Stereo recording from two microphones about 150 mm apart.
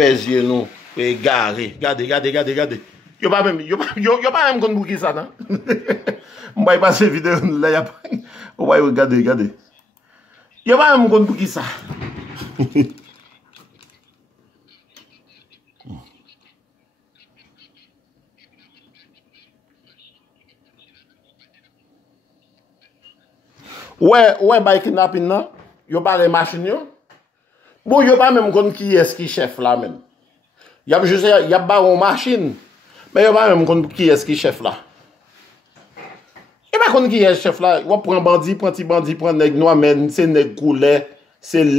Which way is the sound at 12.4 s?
40° right (ahead or behind).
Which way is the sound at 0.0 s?
5° left (ahead or behind).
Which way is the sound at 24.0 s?
5° left (ahead or behind).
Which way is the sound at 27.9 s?
10° left (ahead or behind).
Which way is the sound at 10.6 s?
10° right (ahead or behind).